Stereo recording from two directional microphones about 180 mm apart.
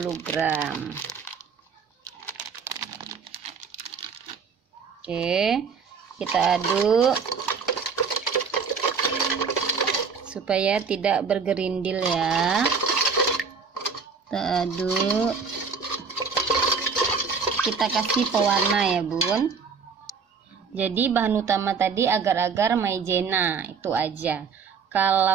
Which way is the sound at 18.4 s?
Centre (ahead or behind).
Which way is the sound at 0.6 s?
Centre (ahead or behind).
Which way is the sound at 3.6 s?
40° right (ahead or behind).